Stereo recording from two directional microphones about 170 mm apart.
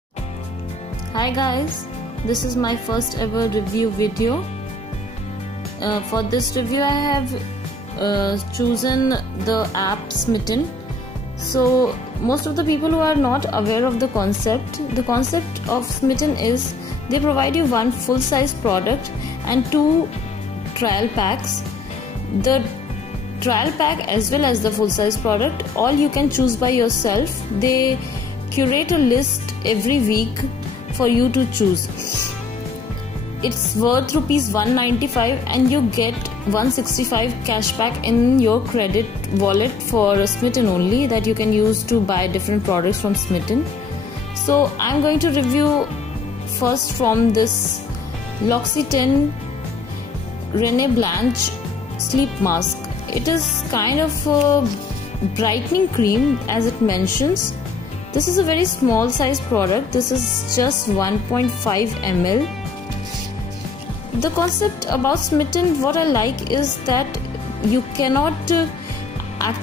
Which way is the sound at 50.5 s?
20° left (ahead or behind).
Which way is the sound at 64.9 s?
15° left (ahead or behind).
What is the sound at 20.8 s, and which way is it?
Speech, 20° left (ahead or behind).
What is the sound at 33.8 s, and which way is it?
A woman's voice, 20° left (ahead or behind).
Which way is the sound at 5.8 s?
20° left (ahead or behind).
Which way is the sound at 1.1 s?
25° left (ahead or behind).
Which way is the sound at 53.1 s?
20° left (ahead or behind).